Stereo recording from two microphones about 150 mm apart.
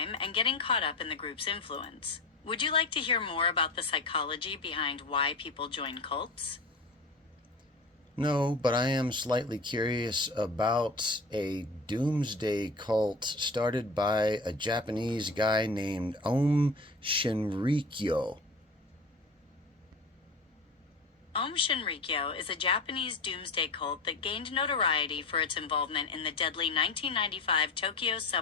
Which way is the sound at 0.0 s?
35° left (ahead or behind).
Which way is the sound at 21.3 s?
35° left (ahead or behind).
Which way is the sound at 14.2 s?
30° right (ahead or behind).